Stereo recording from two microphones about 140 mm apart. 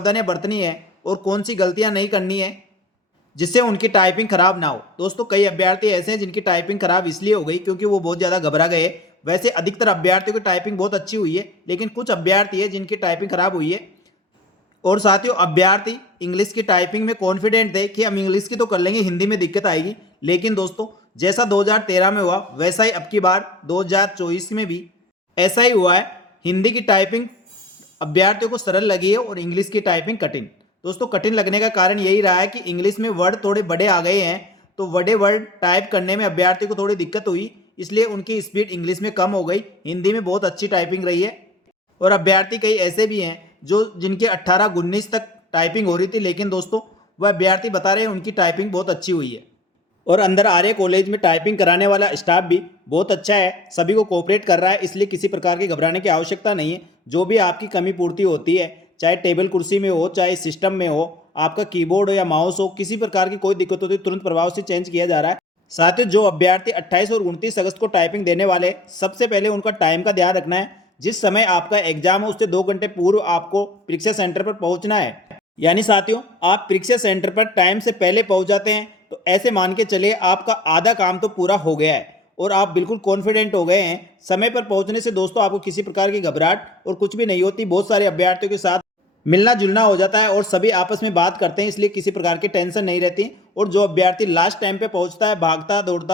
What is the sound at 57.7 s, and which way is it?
Speech, 30° left (ahead or behind).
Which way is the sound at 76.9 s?
30° left (ahead or behind).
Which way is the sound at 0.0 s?
30° left (ahead or behind).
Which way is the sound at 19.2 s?
30° left (ahead or behind).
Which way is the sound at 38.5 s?
30° left (ahead or behind).